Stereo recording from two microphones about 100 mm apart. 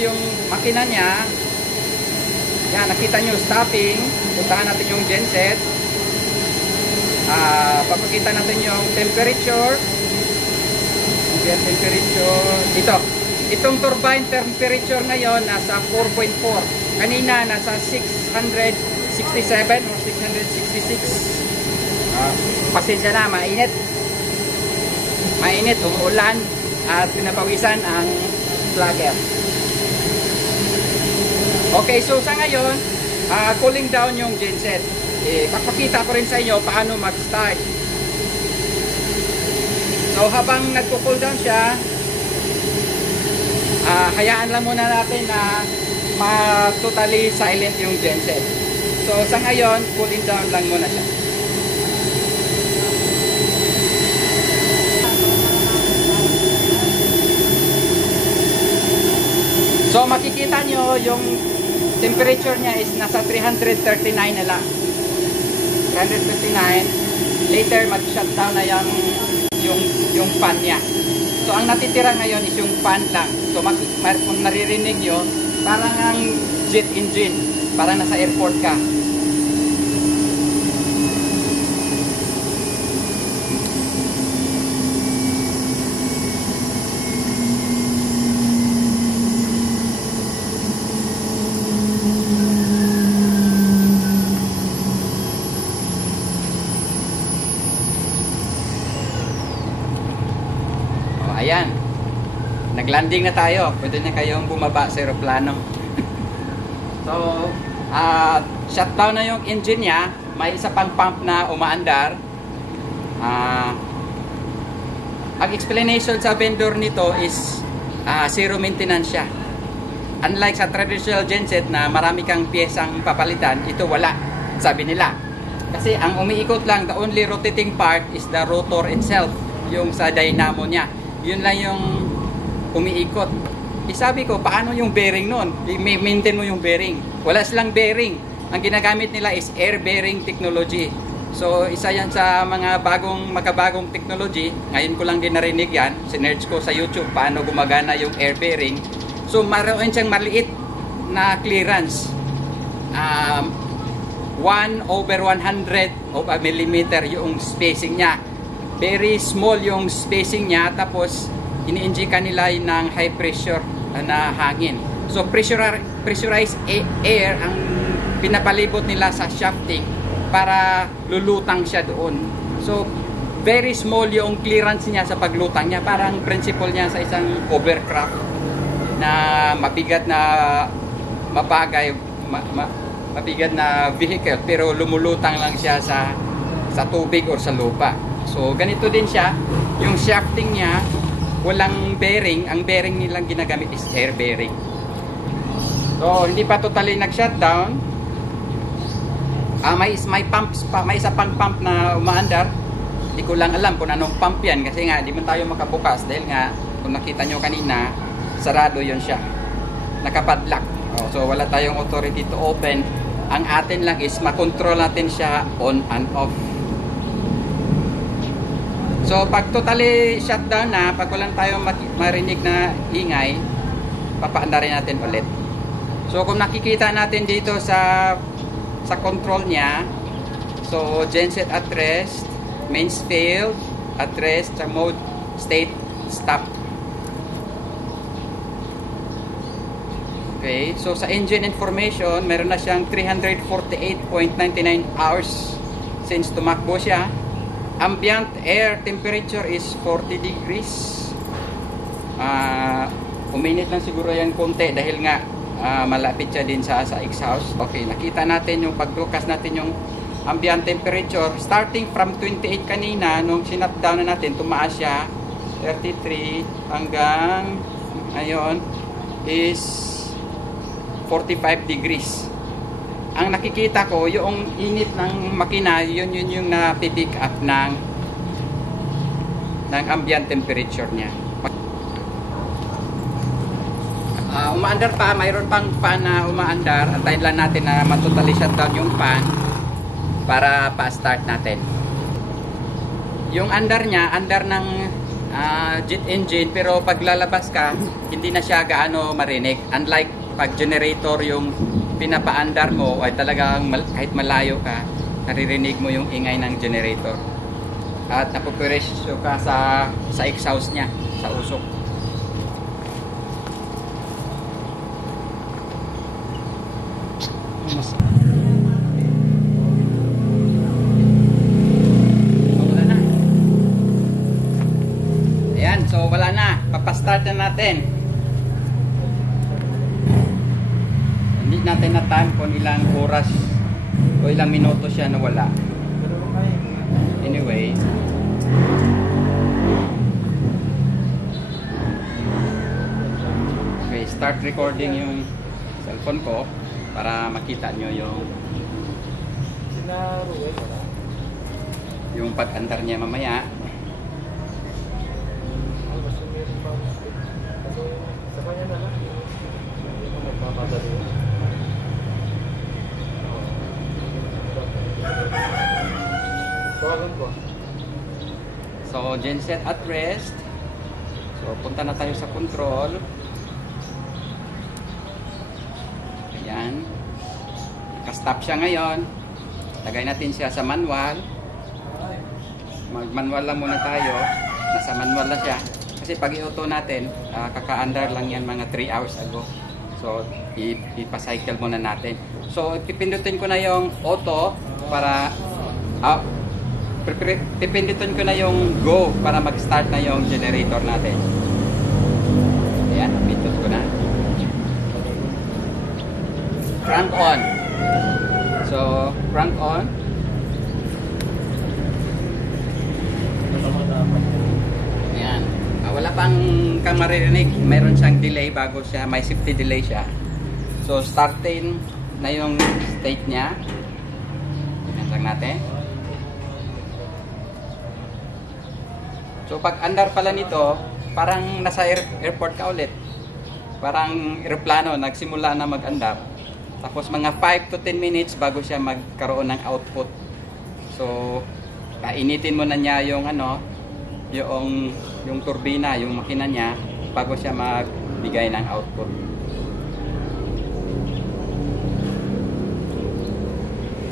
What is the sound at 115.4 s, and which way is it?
A woman's voice, 5° left (ahead or behind).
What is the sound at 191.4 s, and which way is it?
Speech, 10° left (ahead or behind).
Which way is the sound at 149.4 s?
5° left (ahead or behind).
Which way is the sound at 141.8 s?
5° left (ahead or behind).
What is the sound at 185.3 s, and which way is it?
Speech, 15° left (ahead or behind).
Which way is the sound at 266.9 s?
5° left (ahead or behind).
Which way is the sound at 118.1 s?
10° left (ahead or behind).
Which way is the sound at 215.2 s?
5° left (ahead or behind).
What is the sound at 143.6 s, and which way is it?
Speech, 5° left (ahead or behind).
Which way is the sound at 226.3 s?
10° left (ahead or behind).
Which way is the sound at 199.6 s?
15° left (ahead or behind).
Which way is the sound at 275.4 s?
5° left (ahead or behind).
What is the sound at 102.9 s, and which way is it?
A woman's voice, 5° left (ahead or behind).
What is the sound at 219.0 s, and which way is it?
Speech, 10° left (ahead or behind).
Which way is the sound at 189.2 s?
5° left (ahead or behind).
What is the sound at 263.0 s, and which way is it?
Speech, 5° left (ahead or behind).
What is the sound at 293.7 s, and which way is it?
Speech, 5° left (ahead or behind).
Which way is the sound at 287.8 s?
15° left (ahead or behind).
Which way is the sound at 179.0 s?
5° left (ahead or behind).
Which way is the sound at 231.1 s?
5° left (ahead or behind).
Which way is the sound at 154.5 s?
5° left (ahead or behind).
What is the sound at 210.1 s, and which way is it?
A woman's voice, 5° left (ahead or behind).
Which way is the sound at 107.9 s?
10° left (ahead or behind).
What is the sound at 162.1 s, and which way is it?
Speech, 5° left (ahead or behind).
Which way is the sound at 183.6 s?
5° left (ahead or behind).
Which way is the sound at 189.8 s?
15° left (ahead or behind).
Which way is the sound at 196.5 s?
5° left (ahead or behind).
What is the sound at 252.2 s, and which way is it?
Speech, 10° left (ahead or behind).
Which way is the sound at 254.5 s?
10° left (ahead or behind).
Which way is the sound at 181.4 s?
5° left (ahead or behind).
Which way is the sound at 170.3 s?
5° left (ahead or behind).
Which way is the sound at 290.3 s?
5° left (ahead or behind).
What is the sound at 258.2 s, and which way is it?
Speech, 5° left (ahead or behind).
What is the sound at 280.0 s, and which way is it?
Speech, 5° left (ahead or behind).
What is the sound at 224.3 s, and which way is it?
Speech, 10° left (ahead or behind).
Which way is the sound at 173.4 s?
5° left (ahead or behind).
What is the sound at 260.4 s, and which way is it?
Speech, 10° left (ahead or behind).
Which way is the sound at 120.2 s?
5° left (ahead or behind).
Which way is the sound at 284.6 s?
5° left (ahead or behind).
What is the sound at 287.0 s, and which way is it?
Speech, centre (ahead or behind).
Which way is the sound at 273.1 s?
10° left (ahead or behind).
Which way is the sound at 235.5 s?
5° left (ahead or behind).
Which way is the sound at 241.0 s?
5° left (ahead or behind).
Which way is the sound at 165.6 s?
5° left (ahead or behind).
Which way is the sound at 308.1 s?
15° left (ahead or behind).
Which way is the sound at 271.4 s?
5° left (ahead or behind).